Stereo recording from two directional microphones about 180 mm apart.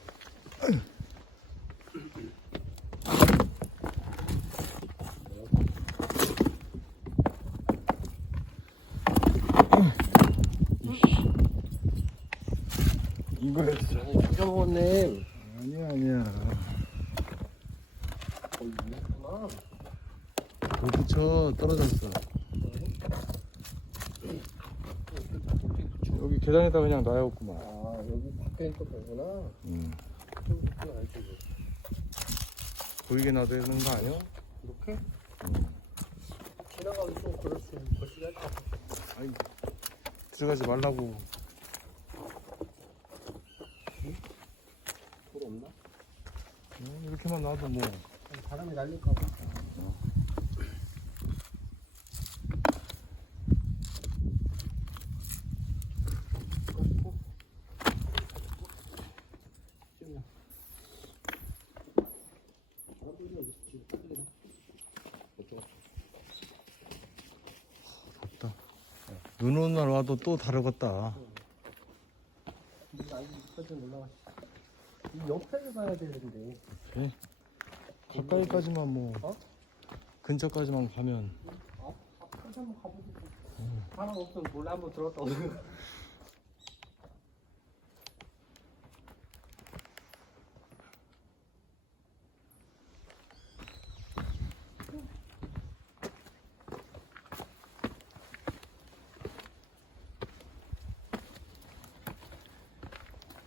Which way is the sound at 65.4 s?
55° left (ahead or behind).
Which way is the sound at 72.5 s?
30° right (ahead or behind).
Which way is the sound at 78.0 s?
35° left (ahead or behind).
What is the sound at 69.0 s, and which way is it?
Speech, centre (ahead or behind).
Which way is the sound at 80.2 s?
20° left (ahead or behind).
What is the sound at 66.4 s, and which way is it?
Clip-clop, 50° left (ahead or behind).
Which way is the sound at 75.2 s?
15° right (ahead or behind).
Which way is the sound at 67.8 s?
15° left (ahead or behind).